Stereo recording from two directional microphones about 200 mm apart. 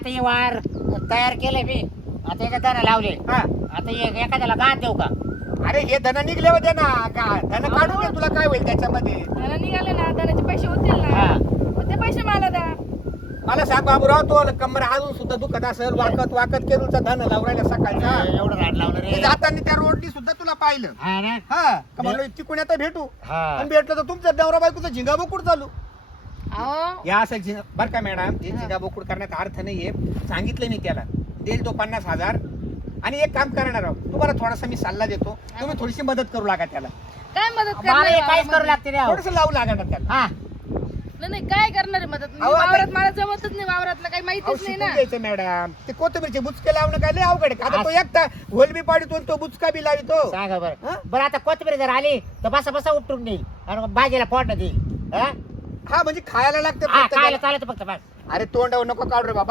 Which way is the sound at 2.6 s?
Centre (ahead or behind).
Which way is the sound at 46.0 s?
15° left (ahead or behind).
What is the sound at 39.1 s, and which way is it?
Speech, 15° left (ahead or behind).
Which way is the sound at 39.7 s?
Centre (ahead or behind).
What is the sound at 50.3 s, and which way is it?
Speech, 5° right (ahead or behind).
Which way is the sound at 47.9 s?
15° left (ahead or behind).